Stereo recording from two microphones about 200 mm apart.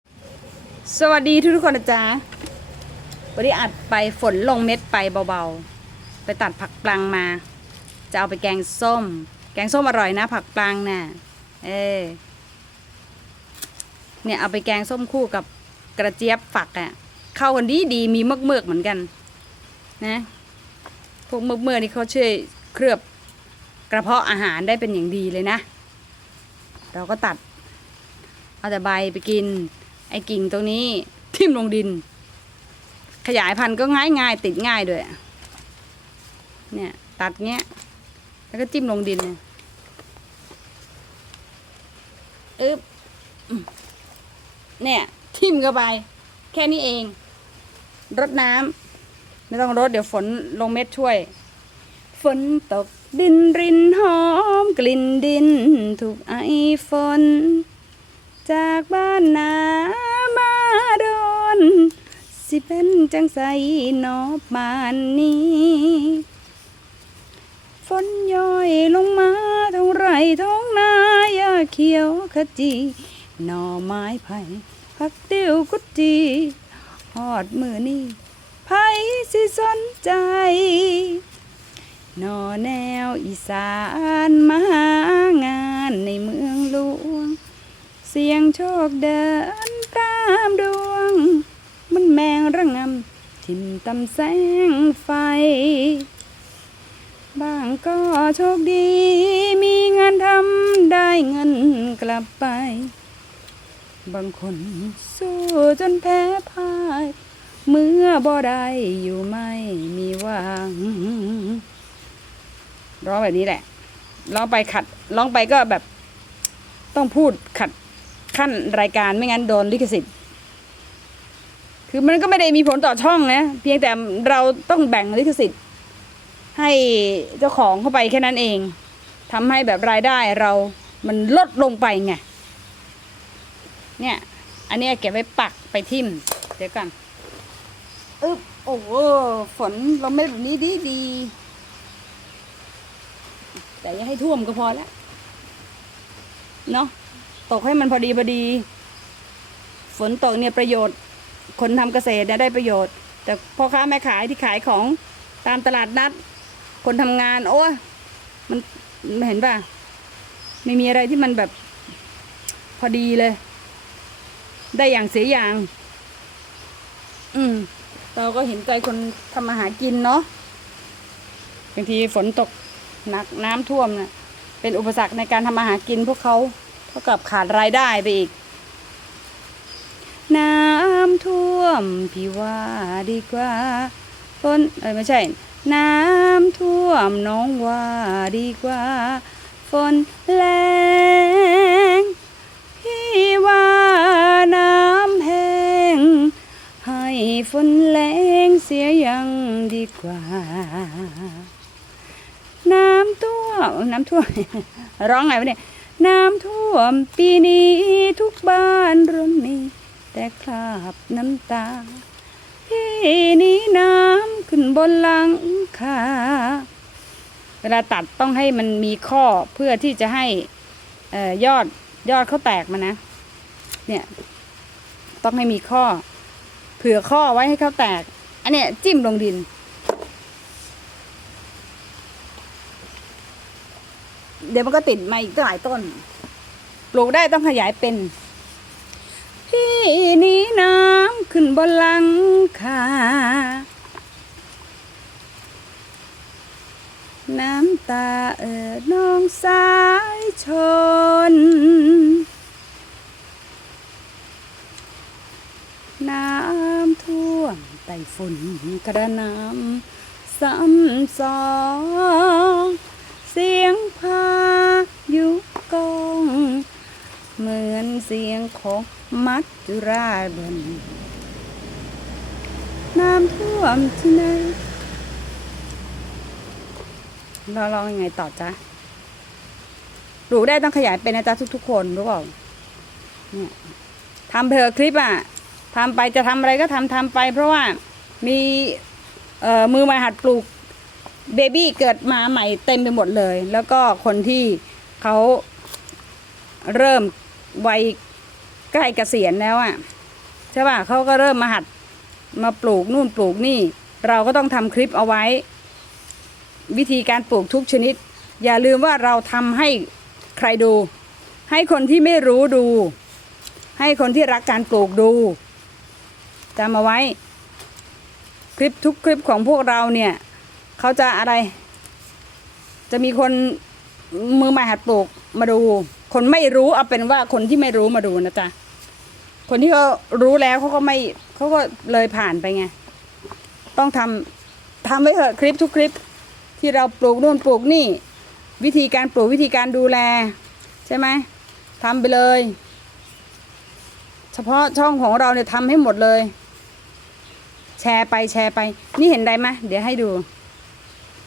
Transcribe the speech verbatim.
สวัสดีทุกคนนะจ๊ะวันนี้อัดไปฝนลงเม็ดไปเบาๆไปตัดผักปลังมาจะเอาไปแกงส้มแกงส้มอร่อยนะผักปลังน่ะเออเนี่ยเอาไปแกงส้มคู่กับกระเจี๊ยบฝักอ่ะเข้ากันดีดีมีเมือกๆเหมือนกันนะพวกเมือกๆนี่เขาช่วยเคลือบกระเพาะอาหารได้เป็นอย่างดีเลยนะเราก็ตัดเอาแต่ใบไปกินไอ้กิ่งตรงนี้ทิ่มลงดินขยายพันธุ์ก็ง่ายง่ายติดง่ายด้วยเนี่ยตัดเงี้ยแล้วก็จิ้มลงดินเนี่ยอึ๊บเนี่ยทิ่มเข้าไปแค่นี้เองรดน้ำไม่ต้องรดเดี๋ยวฝนลงเม็ดช่วยฝนตกดินรินหอมกลิ่นดินถูกไอฝนจากบ้านนามาโดนสิเป็นจังใสนอบมานนี้ฝนย้อยลงมาท้องไร่ท้องนาหญ้าเขียวขจีหน่อไม้ไผ่ผักติ้วกุจีหอดมือนี่ไผ่สิสนใจหน่อแนวอีสานมางานในเมืองหลวงเสียงโชคเดินตามดวงมันแมงระงำทิ่มตำแสงไฟบางก็โชคดีมีงานทำได้เงินกลับไปบางคนสู้จนแพ้พ่ายเมื่อบ่ได้อยู่ไม่มีหวังร้องแบบนี้แหละร้องไปขัดร้องไปก็แบบต้องพูดขัดขั้นรายการไม่งั้นโดนลิขสิทธิ์คือมันก็ไม่ได้มีผลต่อช่องนะเพียงแต่เราต้องแบ่งลิขสิทธิ์ให้เจ้าของเข้าไปแค่นั้นเองทำให้แบบรายได้เรามันลดลงไปไงเนี่ยอันนี้เก็บไว้ปักไปทิ่มเดี๋ยวกันอึ๊บโอ้โหฝนเราไม่แบบนี้ดีดีแต่อย่าให้ท่วมก็พอแล้วเนาะตกให้มันพอดีพอดีฝนตกเนี่ยประโยชน์คนทำเกษตรเนี่ยได้ประโยชน์แต่พ่อค้าแม่ขายที่ขายของตามตลาดนัดคนทำงานโอ้ยมันเห็นป่ะไม่มีอะไรที่มันแบบพอดีเลยได้อย่างเสียอย่างอืมเราก็เห็นใจคนทำมาหากินเนาะบางทีฝนตกหนักน้ำท่วมเนี่ยเป็นอุปสรรคในการทำมาหากินพวกเขาเท่ากับขาดรายได้ไปอีกน้ำท่วมพี่ว่าดีกว่าฝนเอ้ยไม่ใช่น้ำท่วมน้องว่าดีกว่าฝนแรง พี่ว่าน้ำแห้งให้ฝนแล้งเสียยังดีกว่าน้ำท่วมน้ำท่วมร้องไงวะเนี่ยน้ำท่วมปีนี้ทุกบ้านร่มมีแต่คราบน้ำตาพี่นี้น้ำขึ้นบนหลังคาเวลาตัดต้องให้มันมีข้อเพื่อที่จะให้เอ่อยอดยอดเขาแตกมานะเนี่ยต้องให้มีข้อเผื่อข้อไว้ให้เขาแตกอันเนี้ยจิ้มลงดินเดี๋ยวมันก็ติดมาอีกหลายต้นปลูกได้ต้องขยายเป็นพี่นี้น้ำขึ้นบนหลังคาน้ำตาเอ่อน้องสายชนน้ำท่วมไต้ฝุ่นกระหน่ำซ้ำซ้อนเสียงพายุกองเหมือนเสียงของมัจจุราชบนน้ำท่วมที่ไหนเราลองยังไงต่อจ๊ะปลูกได้ต้องขยายเป็นนะจ๊ะทุกๆคนรู้เปล่าเนี่ยทำเพอคลิปอ่ะทำไปจะทำอะไรก็ทำทำไปเพราะว่ามีเอ่อมือใหม่หัดปลูกเบบี้เกิดมาใหม่เต็มไปหมดเลยแล้วก็คนที่เขาเริ่มวัยใกล้เกษียณแล้วอ่ะใช่ป่ะเขาก็เริ่มมาหัดมาปลูกนู่นปลูกนี่เราก็ต้องทำคลิปเอาไว้วิธีการปลูกทุกชนิดอย่าลืมว่าเราทำให้ใครดูให้คนที่ไม่รู้ดูให้คนที่รักการปลูกดูจำเอาไว้คลิปทุกคลิปของพวกเราเนี่ยเขาจะอะไรจะมีคนมือใหม่หัดปลูกมาดูคนไม่รู้เอาเป็นว่าคนที่ไม่รู้มาดูนะจ๊ะคนที่เขารู้แล้วเขาก็ไม่เขาก็เลยผ่านไปไงต้องทำทำไว้เถอะคลิปทุกคลิปที่เราปลูกนู่นปลูกนี่วิธีการปลูกวิธีการดูแลใช่ไหมทำไปเลยเฉพาะช่องของเราเนี่ยทำให้หมดเลยแชร์ไปแชร์ไปนี่เห็นได้ไหมเดี๋ยวให้ดู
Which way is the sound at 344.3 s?
20° left (ahead or behind).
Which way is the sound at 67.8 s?
Centre (ahead or behind).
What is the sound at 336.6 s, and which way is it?
Speech, 15° left (ahead or behind).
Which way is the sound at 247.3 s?
15° left (ahead or behind).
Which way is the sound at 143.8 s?
25° right (ahead or behind).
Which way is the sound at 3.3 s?
10° right (ahead or behind).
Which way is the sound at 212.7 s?
5° left (ahead or behind).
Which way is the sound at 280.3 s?
10° left (ahead or behind).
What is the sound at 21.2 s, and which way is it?
Speech, 5° left (ahead or behind).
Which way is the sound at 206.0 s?
5° left (ahead or behind).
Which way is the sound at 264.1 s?
15° left (ahead or behind).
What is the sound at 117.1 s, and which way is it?
A woman's voice, 10° left (ahead or behind).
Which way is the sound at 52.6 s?
10° right (ahead or behind).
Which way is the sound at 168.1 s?
25° right (ahead or behind).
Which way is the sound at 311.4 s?
10° left (ahead or behind).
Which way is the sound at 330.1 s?
5° right (ahead or behind).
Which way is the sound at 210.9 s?
10° left (ahead or behind).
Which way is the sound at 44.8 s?
30° right (ahead or behind).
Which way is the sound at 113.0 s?
5° left (ahead or behind).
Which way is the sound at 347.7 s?
15° left (ahead or behind).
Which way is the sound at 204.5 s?
5° right (ahead or behind).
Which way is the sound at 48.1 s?
20° right (ahead or behind).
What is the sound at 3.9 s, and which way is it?
Speech, centre (ahead or behind).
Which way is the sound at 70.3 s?
5° left (ahead or behind).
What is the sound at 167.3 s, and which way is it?
Speech, 45° right (ahead or behind).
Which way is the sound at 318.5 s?
10° left (ahead or behind).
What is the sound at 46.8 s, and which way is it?
Speech, 25° right (ahead or behind).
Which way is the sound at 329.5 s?
25° right (ahead or behind).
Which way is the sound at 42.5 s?
30° right (ahead or behind).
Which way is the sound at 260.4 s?
25° left (ahead or behind).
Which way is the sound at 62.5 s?
Centre (ahead or behind).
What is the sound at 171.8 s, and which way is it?
Speech, 35° right (ahead or behind).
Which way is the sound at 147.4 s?
35° right (ahead or behind).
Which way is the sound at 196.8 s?
5° left (ahead or behind).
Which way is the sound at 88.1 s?
Centre (ahead or behind).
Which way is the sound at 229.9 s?
5° right (ahead or behind).